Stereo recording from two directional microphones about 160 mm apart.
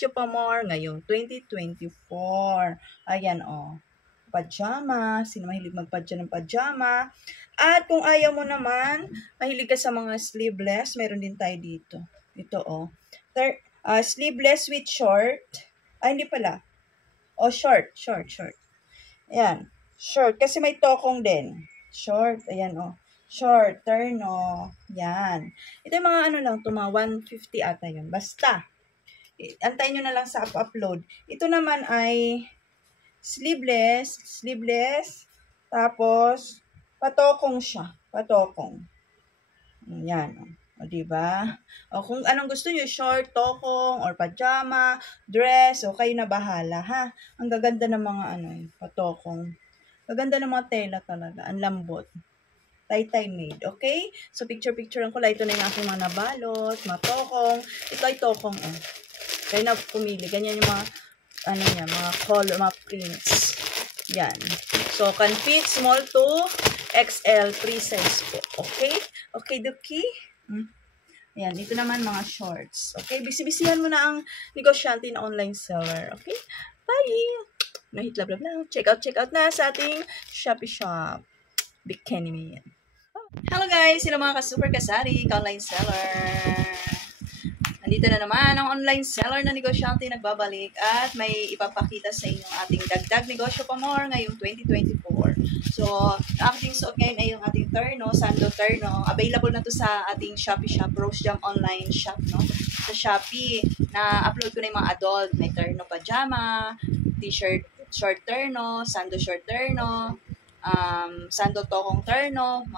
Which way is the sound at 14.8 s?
25° right (ahead or behind).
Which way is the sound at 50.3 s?
25° right (ahead or behind).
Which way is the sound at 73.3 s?
25° right (ahead or behind).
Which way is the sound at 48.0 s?
30° right (ahead or behind).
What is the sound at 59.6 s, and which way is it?
Speech, 20° right (ahead or behind).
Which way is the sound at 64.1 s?
25° right (ahead or behind).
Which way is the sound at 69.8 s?
25° right (ahead or behind).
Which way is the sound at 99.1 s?
15° right (ahead or behind).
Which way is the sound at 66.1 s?
30° right (ahead or behind).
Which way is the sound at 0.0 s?
20° right (ahead or behind).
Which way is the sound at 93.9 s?
10° right (ahead or behind).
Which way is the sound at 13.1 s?
25° right (ahead or behind).